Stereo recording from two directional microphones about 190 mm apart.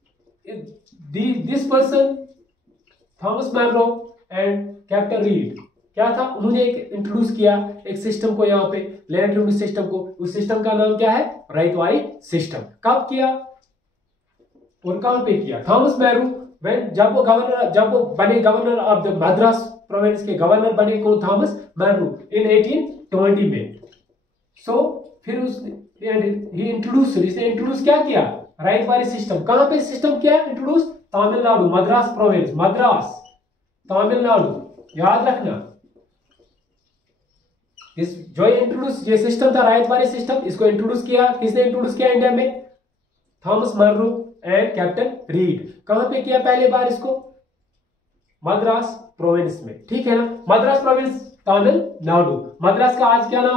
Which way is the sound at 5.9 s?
15° right (ahead or behind).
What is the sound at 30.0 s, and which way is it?
A man's voice, 15° right (ahead or behind).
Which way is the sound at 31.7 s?
15° right (ahead or behind).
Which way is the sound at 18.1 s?
15° right (ahead or behind).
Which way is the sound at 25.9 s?
15° right (ahead or behind).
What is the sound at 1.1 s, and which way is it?
Speech, 15° right (ahead or behind).